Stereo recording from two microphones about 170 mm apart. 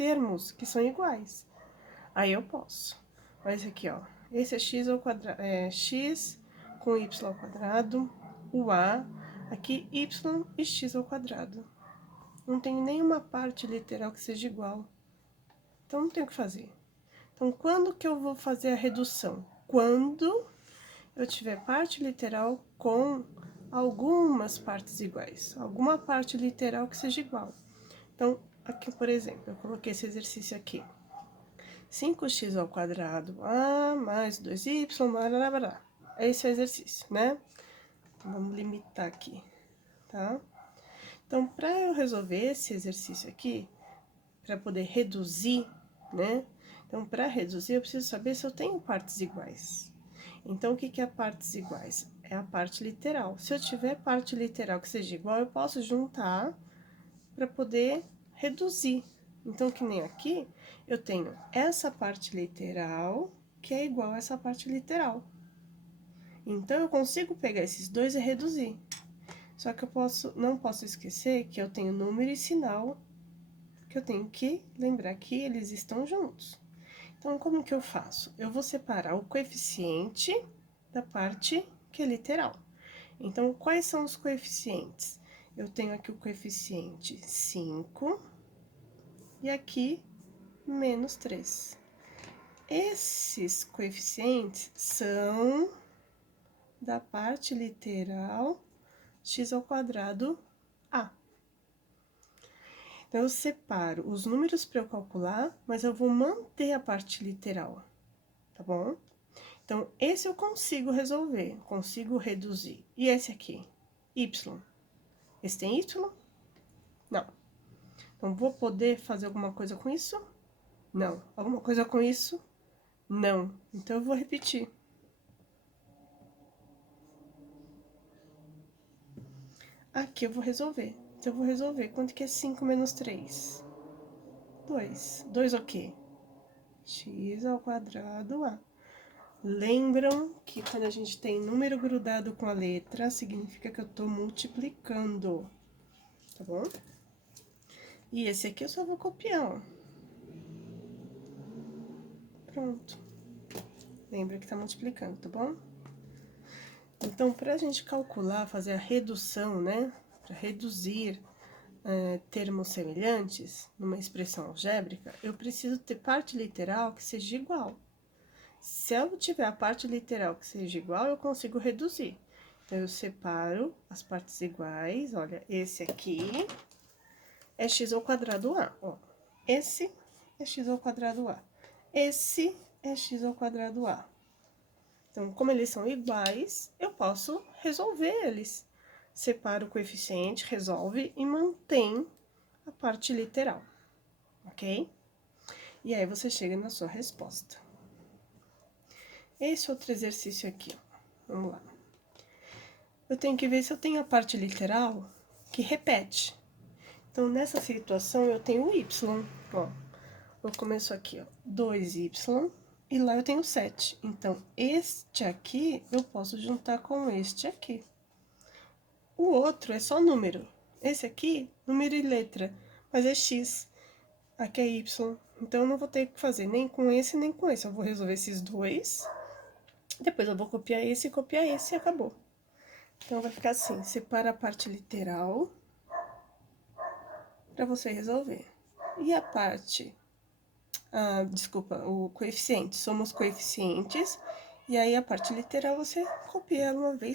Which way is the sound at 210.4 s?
30° right (ahead or behind).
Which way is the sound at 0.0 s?
30° right (ahead or behind).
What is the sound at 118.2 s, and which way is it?
A woman's voice, 35° right (ahead or behind).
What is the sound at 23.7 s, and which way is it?
Speech, 30° right (ahead or behind).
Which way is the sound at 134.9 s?
40° right (ahead or behind).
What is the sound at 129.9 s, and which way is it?
A woman's voice, 40° right (ahead or behind).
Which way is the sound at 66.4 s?
45° right (ahead or behind).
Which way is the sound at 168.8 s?
30° right (ahead or behind).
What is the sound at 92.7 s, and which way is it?
Speech, 45° right (ahead or behind).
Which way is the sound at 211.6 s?
40° right (ahead or behind).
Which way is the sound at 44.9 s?
35° right (ahead or behind).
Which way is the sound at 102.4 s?
35° right (ahead or behind).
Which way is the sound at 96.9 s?
40° right (ahead or behind).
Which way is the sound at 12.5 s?
30° right (ahead or behind).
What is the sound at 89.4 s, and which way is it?
Speech, 40° right (ahead or behind).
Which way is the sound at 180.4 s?
45° right (ahead or behind).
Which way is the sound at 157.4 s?
45° right (ahead or behind).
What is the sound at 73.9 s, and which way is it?
Speech, 45° right (ahead or behind).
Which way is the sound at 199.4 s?
40° right (ahead or behind).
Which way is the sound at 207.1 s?
50° right (ahead or behind).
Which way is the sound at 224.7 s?
40° right (ahead or behind).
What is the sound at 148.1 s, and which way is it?
A woman's voice, 40° right (ahead or behind).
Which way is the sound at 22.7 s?
30° right (ahead or behind).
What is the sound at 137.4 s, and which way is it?
A woman's voice, 40° right (ahead or behind).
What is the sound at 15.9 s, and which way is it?
Speech, 30° right (ahead or behind).